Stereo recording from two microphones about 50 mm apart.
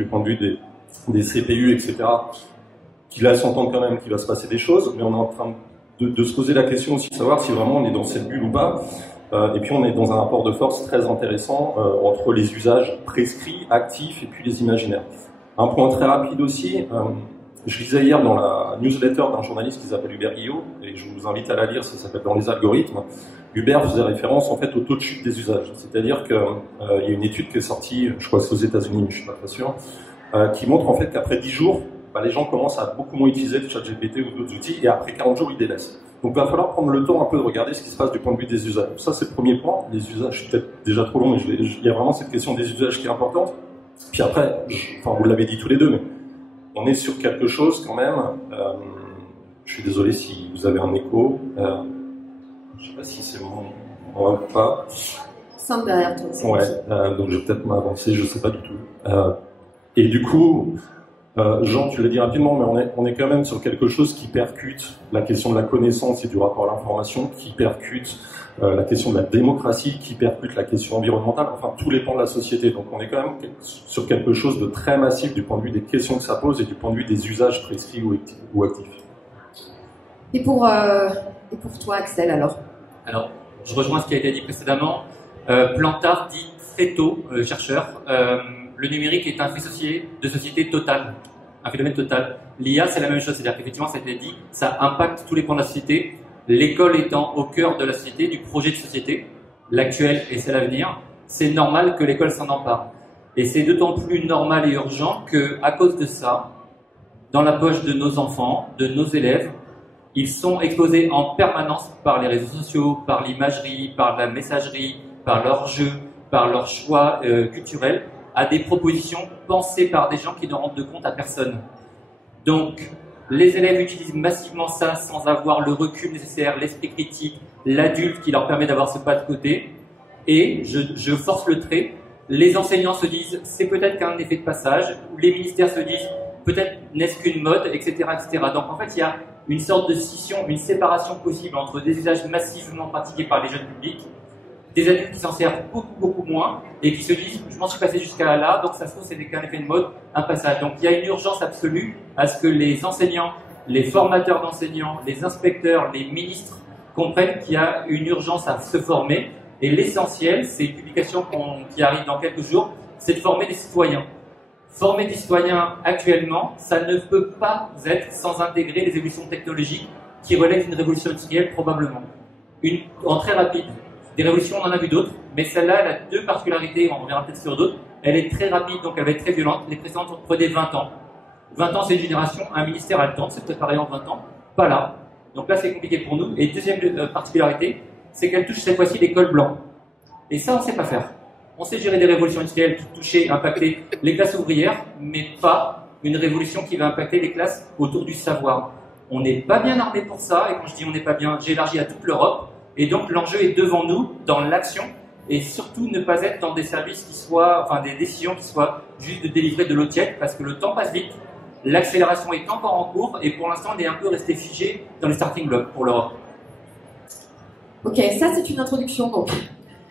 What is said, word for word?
du point de vue des, des C P U, et cetera, qui laissent entendre quand même qu'il va se passer des choses, mais on est en train de, de se poser la question aussi de savoir si vraiment on est dans cette bulle ou pas. Euh, et puis on est dans un rapport de force très intéressant euh, entre les usages prescrits, actifs, et puis les imaginaires. Un point très rapide aussi, euh, je lisais hier dans la newsletter d'un journaliste qui s'appelle Hubert Guillot, et je vous invite à la lire, ça s'appelle Dans les algorithmes. Hubert faisait référence en fait au taux de chute des usages, c'est-à-dire qu'il euh, y a une étude qui est sortie, je crois que c'est aux États-Unis, mais je suis pas très sûr, euh, qui montre en fait qu'après dix jours, bah, les gens commencent à beaucoup moins utiliser le ChatGPT ou d'autres outils, et après quarante jours, ils délaissent. Donc il va falloir prendre le temps un peu de regarder ce qui se passe du point de vue des usages. Ça c'est le premier point, les usages, je suis peut-être déjà trop long, mais je vais, je, il y a vraiment cette question des usages qui est importante. Puis après, je, enfin vous l'avez dit tous les deux, mais on est sur quelque chose quand même, euh, je suis désolé si vous avez un écho, euh, je sais pas si c'est mon, moi ou pas. Simple derrière toi. Ouais, euh, donc je vais peut-être m'avancer, je sais pas du tout. Euh, et du coup, euh, Jean, tu l'as dit rapidement, mais on est, on est quand même sur quelque chose qui percute la question de la connaissance et du rapport à l'information, qui percute euh, la question de la démocratie, qui percute la question environnementale, enfin tous les pans de la société. Donc on est quand même sur quelque chose de très massif du point de vue des questions que ça pose et du point de vue des usages prescrits ou actifs. Et pour, euh, et pour toi, Axel, alors? Alors, je rejoins ce qui a été dit précédemment. Euh, Plantard dit très tôt, euh, chercheur, euh, le numérique est un fait société, de société total, un phénomène total. L'I A, c'est la même chose, c'est-à-dire qu'effectivement, ça a été dit, ça impacte tous les pans de la société, l'école étant au cœur de la société, du projet de société, l'actuel et c'est l'avenir, c'est normal que l'école s'en empare. Et c'est d'autant plus normal et urgent qu'à cause de ça, dans la poche de nos enfants, de nos élèves, ils sont exposés en permanence par les réseaux sociaux, par l'imagerie, par la messagerie, par leurs jeux, par leurs choix euh, culturels, à des propositions pensées par des gens qui ne rendent de compte à personne. Donc, les élèves utilisent massivement ça sans avoir le recul nécessaire, l'esprit critique, l'adulte qui leur permet d'avoir ce pas de côté. Et, je, je force le trait, les enseignants se disent c'est peut-être qu'un effet de passage, ou les ministères se disent peut-être n'est-ce qu'une mode, et cetera, et cetera. Donc en fait, il y a une sorte de scission, une séparation possible entre des usages massivement pratiqués par les jeunes publics, des adultes qui s'en servent beaucoup, beaucoup moins, et qui se disent, je m'en suis passé jusqu'à là, donc ça se trouve, c'est qu'un effet de mode, un passage. Donc il y a une urgence absolue à ce que les enseignants, les formateurs d'enseignants, les inspecteurs, les ministres comprennent qu'il y a une urgence à se former, et l'essentiel, c'est une publication qui arrive dans quelques jours, c'est de former des citoyens. Former des citoyens actuellement, ça ne peut pas être sans intégrer les évolutions technologiques qui relèvent d'une révolution industrielle probablement. Une, en très rapide. Des révolutions, on en a vu d'autres, mais celle-là, elle a deux particularités, on reviendra peut-être sur d'autres. Elle est très rapide, donc elle va être très violente. Les précédentes prenaient vingt ans. vingt ans, c'est une génération, un ministère a le temps, c'est peut-être pareil en vingt ans, pas là. Donc là, c'est compliqué pour nous. Et deuxième euh, particularité, c'est qu'elle touche cette fois-ci les cols blancs. Et ça, on ne sait pas faire. On sait gérer des révolutions industrielles qui touchaient, impactaient les classes ouvrières, mais pas une révolution qui va impacter les classes autour du savoir. On n'est pas bien armé pour ça, et quand je dis on n'est pas bien, j'élargis à toute l'Europe. Et donc l'enjeu est devant nous, dans l'action, et surtout ne pas être dans des services qui soient, enfin des décisions qui soient juste de délivrer de l'eau tiède, parce que le temps passe vite, l'accélération est encore en cours, et pour l'instant on est un peu resté figé dans les starting blocks pour l'Europe. Ok, ça c'est une introduction donc.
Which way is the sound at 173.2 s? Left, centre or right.
Right.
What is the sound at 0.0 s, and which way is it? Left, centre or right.
A man's voice, right.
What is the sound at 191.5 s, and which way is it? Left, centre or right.
Speech, right.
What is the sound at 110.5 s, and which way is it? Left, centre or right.
A man's voice, right.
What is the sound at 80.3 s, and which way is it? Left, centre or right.
Speech, right.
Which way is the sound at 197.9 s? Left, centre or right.
Right.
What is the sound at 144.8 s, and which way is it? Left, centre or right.
Speech, right.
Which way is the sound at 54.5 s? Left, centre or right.
Right.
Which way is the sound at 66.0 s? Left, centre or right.
Right.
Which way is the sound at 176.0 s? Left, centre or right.
Right.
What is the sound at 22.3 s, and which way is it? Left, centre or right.
A man's voice, right.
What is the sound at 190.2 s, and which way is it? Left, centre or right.
Speech, right.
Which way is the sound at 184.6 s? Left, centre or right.
Right.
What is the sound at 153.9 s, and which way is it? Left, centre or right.
A man's voice, right.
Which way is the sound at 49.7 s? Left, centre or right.
Right.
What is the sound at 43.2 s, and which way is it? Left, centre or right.
Speech, right.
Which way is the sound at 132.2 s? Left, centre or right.
Right.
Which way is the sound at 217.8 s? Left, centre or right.
Right.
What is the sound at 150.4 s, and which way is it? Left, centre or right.
A man's voice, right.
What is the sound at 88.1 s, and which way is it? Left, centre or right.
A man's voice, right.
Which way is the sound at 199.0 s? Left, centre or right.
Right.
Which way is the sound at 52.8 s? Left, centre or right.
Right.